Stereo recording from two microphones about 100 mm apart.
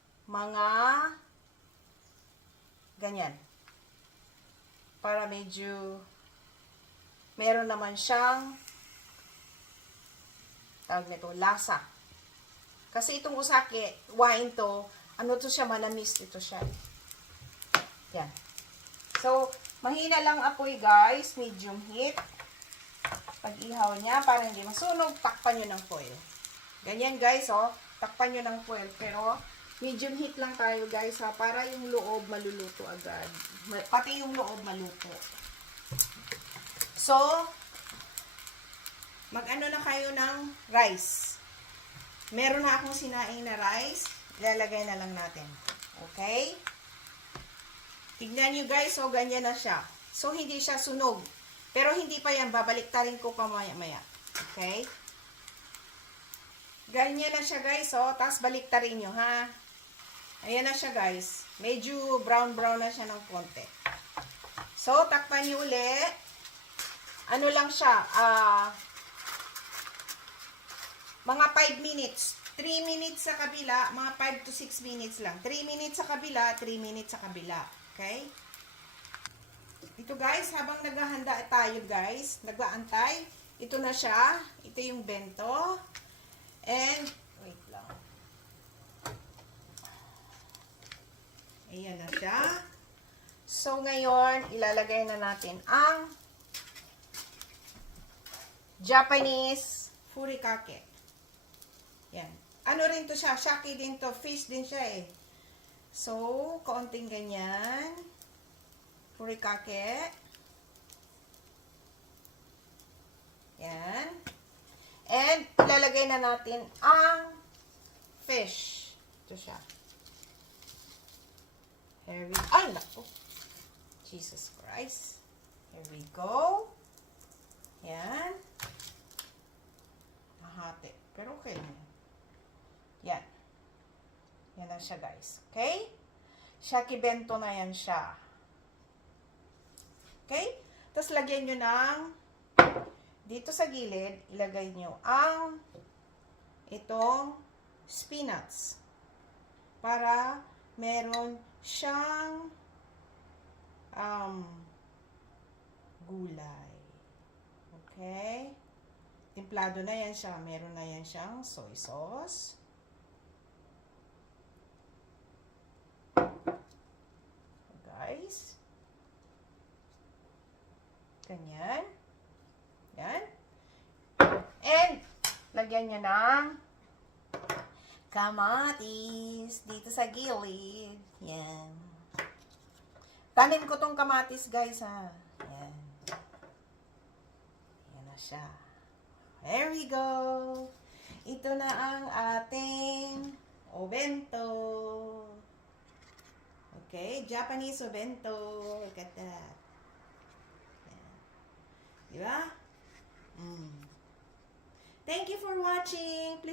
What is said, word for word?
mga ganyan. Para medyo meron naman siyang tawag nito, lasa. Kasi itong usake, wine to, ano to siya, manamis ito siya. Yan. So, mahina lang apoy guys, medium heat. Pag-ihaw niya, para hindi masunog, takpan nyo ng foil. Ganyan guys, oh. Takpan nyo ng foil. Pero, medium heat lang tayo guys, ha. Para yung loob maluluto agad. Pati yung loob maluto. So, mag-ano na kayo ng rice. Meron na akong sinaing na rice. Ilalagay na lang natin. Okay? Tignan nyo guys, so ganyan na siya. So, hindi siya sunog. Pero hindi pa yan, babaliktarin ko pa maya-maya. Okay? Ganyan na siya guys, oh. Tapos baliktarin nyo, ha? Ayan na siya guys. Medyo brown-brown na siya ng konti. So, takpan nyo ulit. Ano lang siya, ah, uh, mga five minutes. three minutes sa kabila, mga five to six minutes lang. three minutes sa kabila, three minutes sa kabila. Okay? Ito guys, habang naghahanda tayo guys, nag-aantay, ito na siya. Ito yung bento. And, wait lang. Ayan na siya. So, ngayon, ilalagay na natin ang Japanese furikake. Yan. Ano rin to siya? Shaki din to. Fish din siya eh. So, kaunting ganyan. Furikake. Yan. And, ilalagay na natin ang fish. Ito siya. Here we go. Ay, naku. Jesus Christ. Here we go. Yan. Mahati. Pero okay lang. Yan. Yan na siya, guys. Okay? Shaki bento na yan siya. Okay? Tapos, lagyan nyo ng dito sa gilid, ilagay nyo ang itong spinach. Para meron siyang um, gulay. Okay? Timplado na yan siya. Meron na yan siyang soy sauce. Guys. Ganyan. Yan. And, lagyan nyo ng kamatis dito sa gilid. Yan. Tanim ko tong kamatis, guys, ha. Yan. Yan na siya. There we go. Ito na ang ating obento. Okay, Japanese obento. Look at that. Yan. Diba? Mm. Thank you for watching. Please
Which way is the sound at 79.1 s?
25° right (ahead or behind).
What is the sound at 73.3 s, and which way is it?
A woman's voice, 90° left.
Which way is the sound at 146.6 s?
80° left.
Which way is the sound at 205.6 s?
90° left.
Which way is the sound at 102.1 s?
90° left.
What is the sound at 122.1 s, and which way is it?
Speech, 50° left (ahead or behind).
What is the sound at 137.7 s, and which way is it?
A woman's voice, 55° left (ahead or behind).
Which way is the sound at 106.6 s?
75° left (ahead or behind).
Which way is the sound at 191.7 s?
60° left (ahead or behind).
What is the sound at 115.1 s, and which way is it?
Speech, 50° left (ahead or behind).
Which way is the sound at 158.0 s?
70° left (ahead or behind).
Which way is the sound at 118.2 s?
65° left (ahead or behind).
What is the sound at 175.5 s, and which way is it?
A woman's voice, 25° left (ahead or behind).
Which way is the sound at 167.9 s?
60° left (ahead or behind).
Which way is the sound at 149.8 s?
80° left.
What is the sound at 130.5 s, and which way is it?
Speech, 60° left (ahead or behind).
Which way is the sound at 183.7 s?
55° left (ahead or behind).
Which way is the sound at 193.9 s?
90° left.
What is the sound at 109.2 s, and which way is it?
Speech, 60° left (ahead or behind).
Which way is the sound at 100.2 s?
90° left.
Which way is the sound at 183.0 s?
55° left (ahead or behind).